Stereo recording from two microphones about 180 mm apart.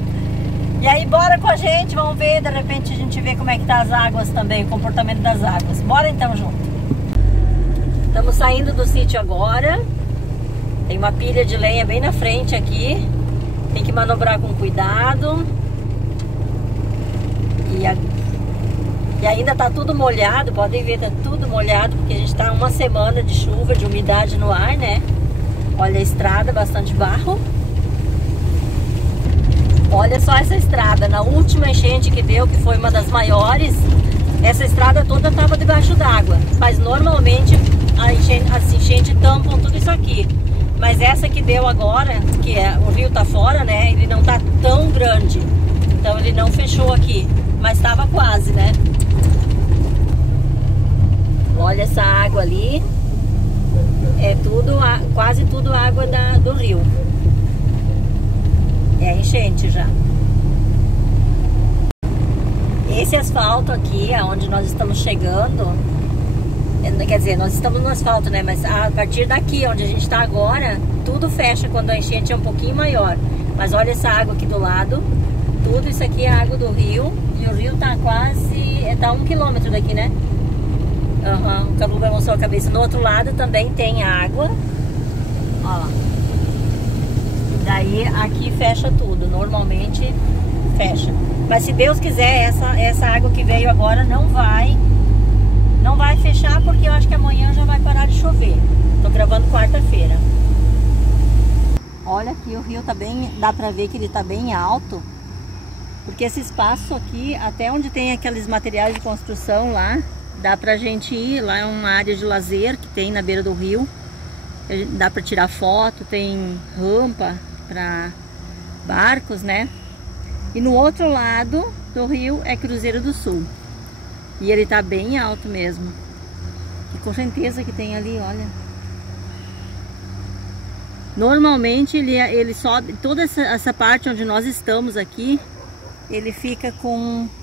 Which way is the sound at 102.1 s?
10° right (ahead or behind).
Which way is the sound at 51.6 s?
40° right (ahead or behind).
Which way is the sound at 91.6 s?
45° right (ahead or behind).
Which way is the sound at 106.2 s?
40° right (ahead or behind).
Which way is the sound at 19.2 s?
25° right (ahead or behind).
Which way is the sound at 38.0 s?
30° right (ahead or behind).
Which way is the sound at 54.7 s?
45° right (ahead or behind).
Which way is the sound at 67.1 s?
55° right (ahead or behind).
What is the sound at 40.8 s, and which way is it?
Speech, 30° right (ahead or behind).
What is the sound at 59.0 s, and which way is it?
Speech, 50° right (ahead or behind).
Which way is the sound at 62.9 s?
40° right (ahead or behind).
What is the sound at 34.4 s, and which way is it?
Speech, 25° right (ahead or behind).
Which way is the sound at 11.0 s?
30° right (ahead or behind).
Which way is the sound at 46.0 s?
30° right (ahead or behind).